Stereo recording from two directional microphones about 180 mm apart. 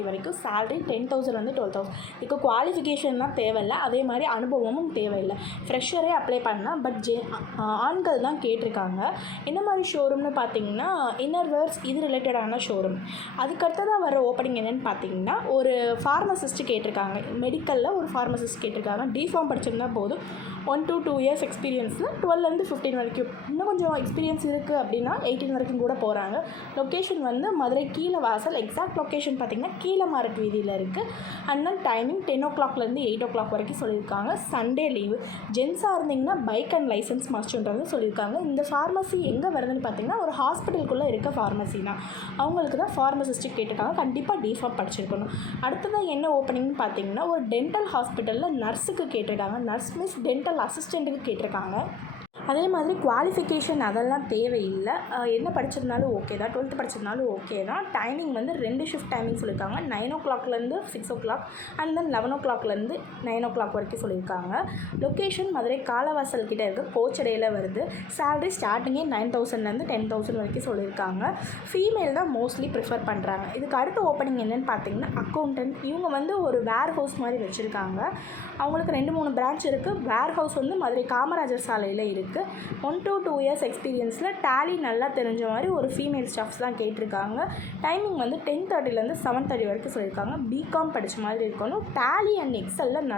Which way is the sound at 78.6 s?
15° left (ahead or behind).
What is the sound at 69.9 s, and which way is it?
A woman's voice, 15° left (ahead or behind).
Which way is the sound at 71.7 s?
15° left (ahead or behind).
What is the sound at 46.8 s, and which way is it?
A woman's voice, 25° left (ahead or behind).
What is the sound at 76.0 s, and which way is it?
A woman's voice, 10° left (ahead or behind).